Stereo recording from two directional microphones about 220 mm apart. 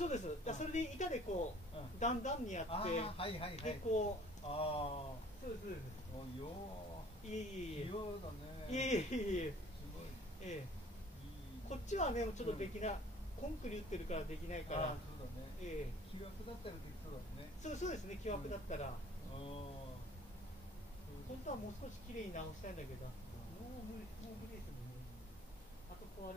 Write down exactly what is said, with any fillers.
そうです。だそれで板でこう、うん、だんだんにやって、はいはいはい、でこう、ああ、そうですそうです。あ、よー。いえいえいえ。よーだね。いえいえいえ。すごい。ええ。こっちはね、ちょっとできない。コンクリ打ってるからできないから。あ、そうだね。ええ。木枠だったらできそうだね。そうそうですね。木枠だったら。うん、ああ。本当はもう少し綺麗に直したいんだけど、もう無理、もう無理ですもんね。あと壊れ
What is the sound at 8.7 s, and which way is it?
Speech, 30° left (ahead or behind).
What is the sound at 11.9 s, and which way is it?
Speech, 30° left (ahead or behind).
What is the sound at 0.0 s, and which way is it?
Speech, 30° left (ahead or behind).